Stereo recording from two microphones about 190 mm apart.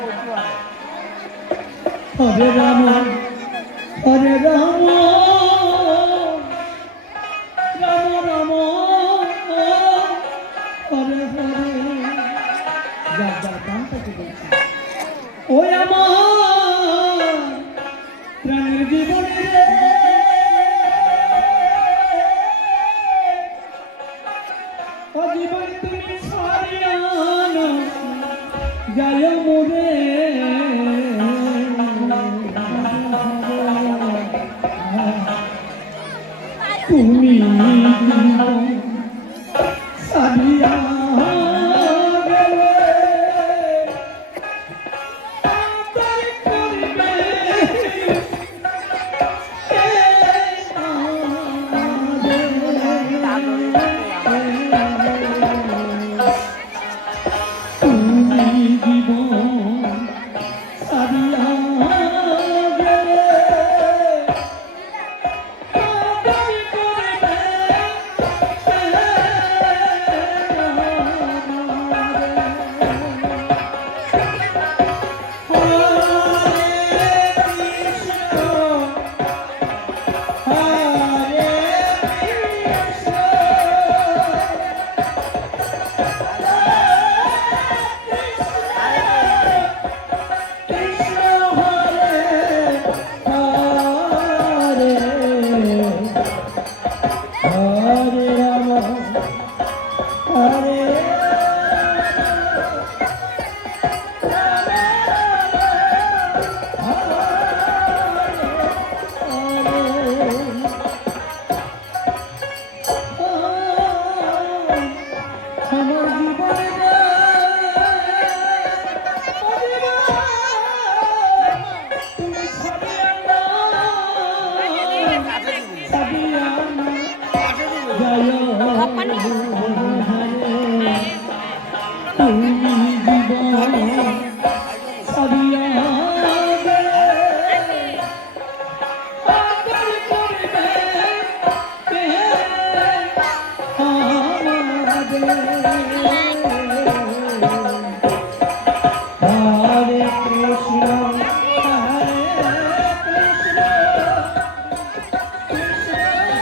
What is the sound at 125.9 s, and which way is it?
Music, 40° left (ahead or behind).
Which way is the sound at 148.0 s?
40° left (ahead or behind).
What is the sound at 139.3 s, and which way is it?
Music, 45° left (ahead or behind).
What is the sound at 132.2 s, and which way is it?
Music, 40° left (ahead or behind).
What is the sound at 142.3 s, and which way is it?
Music, 40° left (ahead or behind).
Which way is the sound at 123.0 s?
40° left (ahead or behind).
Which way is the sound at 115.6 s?
45° left (ahead or behind).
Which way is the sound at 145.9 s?
25° left (ahead or behind).